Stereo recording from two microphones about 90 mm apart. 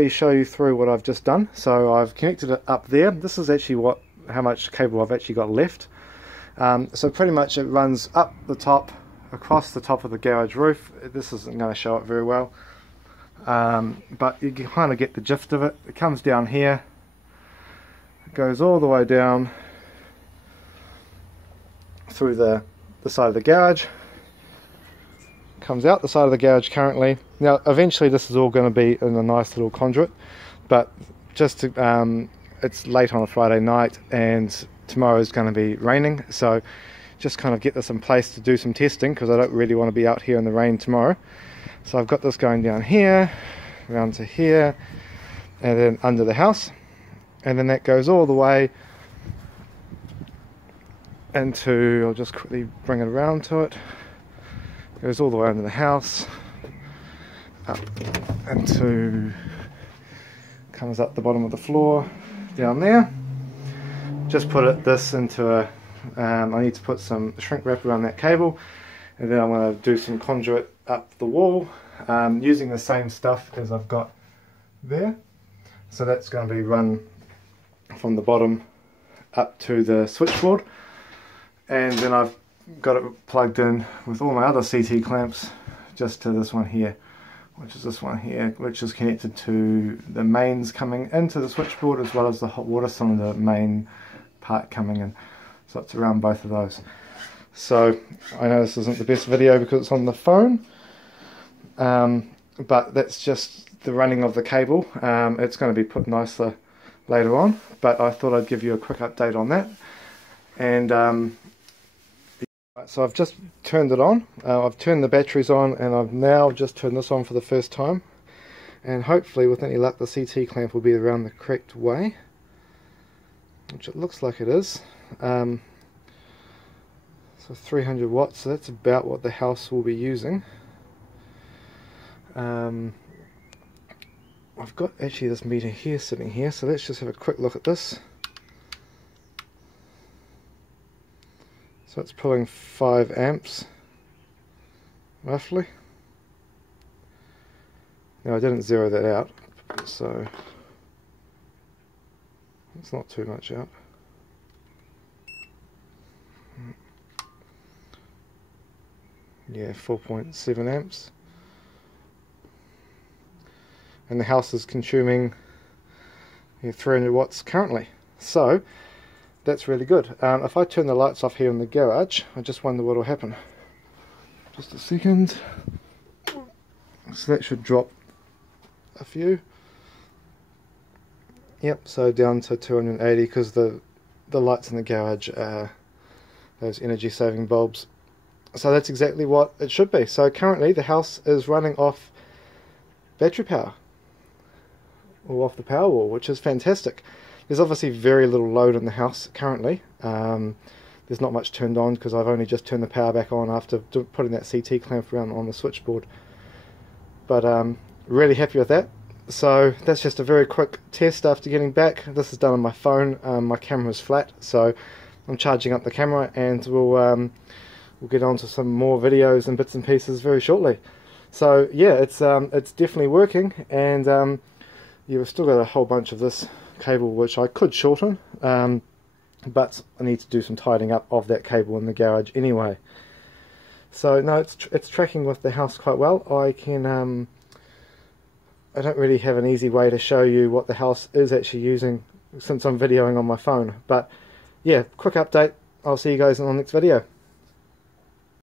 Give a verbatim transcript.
Show you through what I've just done. So I've connected it up there. This is actually what how much cable I've actually got left. Um, so pretty much it runs up the top, across the top of the garage roof. This isn't going to show it very well, um, but you can kind of get the gist of it. It comes down here, it goes all the way down through the, the side of the garage, comes out the side of the garage currently. Now eventually this is all going to be in a nice little conduit, but just to, um, it's late on a Friday night and tomorrow is going to be raining, so just kind of get this in place to do some testing, because I don't really want to be out here in the rain tomorrow. So I've got this going down here, around to here, and then under the house, and then that goes all the way into, I'll just quickly bring it around to it, it goes all the way under the house, up into, comes up the bottom of the floor, down there. Just put it this into a, um, I need to put some shrink wrap around that cable, and then I'm going to do some conduit up the wall, um, using the same stuff as I've got there. So that's going to be run from the bottom up to the switchboard, and then I've got it plugged in with all my other C T clamps just to this one here, which is this one here, which is connected to the mains coming into the switchboard, as well as the hot water cylinder main part coming in. So it's around both of those. So I know this isn't the best video because it's on the phone, um, but that's just the running of the cable. Um, it's going to be put nicer later on, but I thought I'd give you a quick update on that. And um, so I've just turned it on, uh, I've turned the batteries on, and I've now just turned this on for the first time, and hopefully with any luck the C T clamp will be around the correct way, which it looks like it is. Um, so three hundred watts, so that's about what the house will be using. Um, I've got actually this meter here sitting here, so let's just have a quick look at this. So it's pulling five amps, roughly. Now I didn't zero that out, so it's not too much out. Yeah, four point seven amps. And the house is consuming yeah, three hundred watts currently. So that's really good. Um, if I turn the lights off here in the garage, I just wonder what will happen. Just a second. So that should drop a few. Yep, so down to two hundred eighty, because the the lights in the garage are those energy saving bulbs. So that's exactly what it should be. So currently the house is running off battery power, or off the power wall, which is fantastic. There's obviously very little load in the house currently. Um, there's not much turned on because I've only just turned the power back on after putting that C T clamp around on the switchboard. But um, really happy with that. So that's just a very quick test after getting back. This is done on my phone. Um, my camera's flat, so I'm charging up the camera, and we'll um, we'll get on to some more videos and bits and pieces very shortly. So yeah, it's um, it's definitely working, and um, you've still got a whole bunch of this cable which I could shorten, um, but I need to do some tidying up of that cable in the garage anyway. So no, it's tr it's tracking with the house quite well. I can um, I don't really have an easy way to show you what the house is actually using since I'm videoing on my phone, but yeah, quick update. I'll see you guys in the next video.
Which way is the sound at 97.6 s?
5° left (ahead or behind).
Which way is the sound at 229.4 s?
25° left (ahead or behind).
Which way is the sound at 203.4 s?
10° left (ahead or behind).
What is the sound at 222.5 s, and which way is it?
Speech, 25° left (ahead or behind).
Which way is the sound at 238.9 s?
25° left (ahead or behind).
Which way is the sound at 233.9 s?
30° left (ahead or behind).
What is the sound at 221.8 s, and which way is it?
Speech, 25° left (ahead or behind).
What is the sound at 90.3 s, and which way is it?
Speech, 20° left (ahead or behind).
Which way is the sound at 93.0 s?
20° left (ahead or behind).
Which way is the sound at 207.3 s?
10° left (ahead or behind).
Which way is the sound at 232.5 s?
25° left (ahead or behind).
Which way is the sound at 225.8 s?
35° left (ahead or behind).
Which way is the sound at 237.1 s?
5° left (ahead or behind).